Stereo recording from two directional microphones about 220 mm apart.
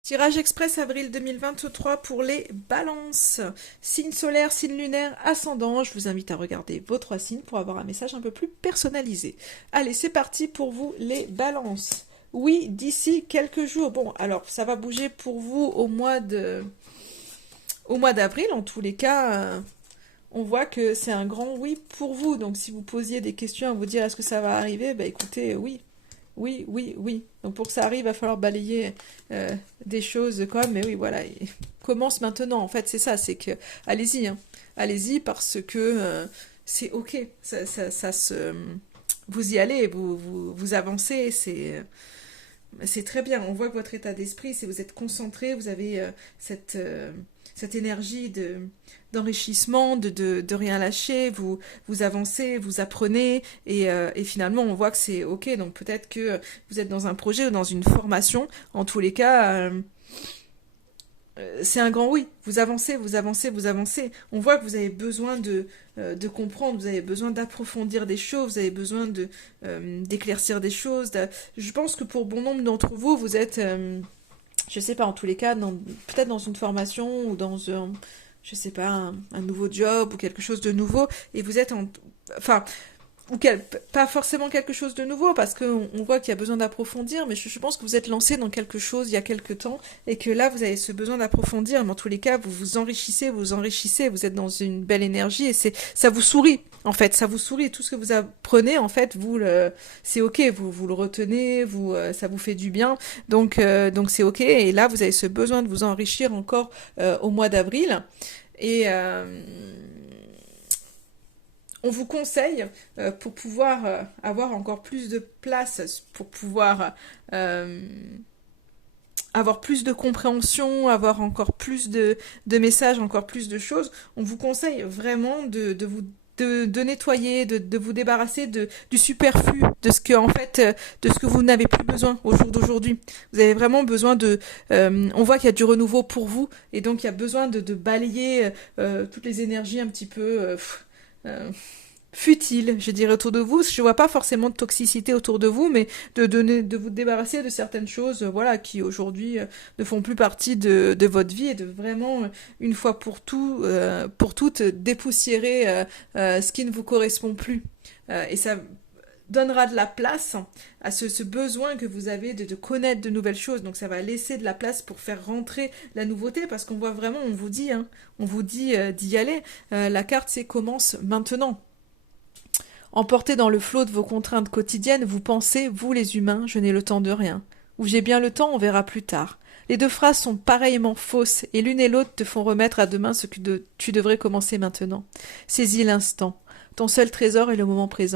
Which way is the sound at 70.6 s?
50° right (ahead or behind).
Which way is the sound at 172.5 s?
35° right (ahead or behind).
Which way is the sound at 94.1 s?
45° right (ahead or behind).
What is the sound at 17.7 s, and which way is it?
A woman's voice, 50° right (ahead or behind).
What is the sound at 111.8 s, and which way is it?
Speech, 40° right (ahead or behind).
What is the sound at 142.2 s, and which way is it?
Speech, 40° right (ahead or behind).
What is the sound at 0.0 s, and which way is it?
A woman's voice, 40° right (ahead or behind).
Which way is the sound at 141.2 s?
50° right (ahead or behind).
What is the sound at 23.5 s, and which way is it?
Speech, 35° right (ahead or behind).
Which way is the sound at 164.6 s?
50° right (ahead or behind).